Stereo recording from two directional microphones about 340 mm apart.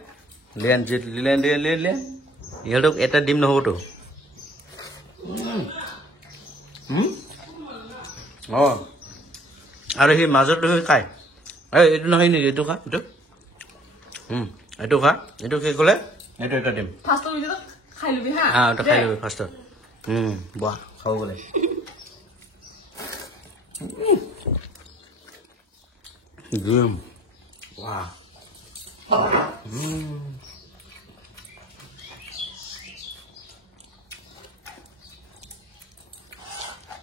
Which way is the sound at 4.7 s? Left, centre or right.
Centre.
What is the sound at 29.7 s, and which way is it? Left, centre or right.
Speech, left.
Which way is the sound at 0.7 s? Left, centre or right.
Centre.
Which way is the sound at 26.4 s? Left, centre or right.
Centre.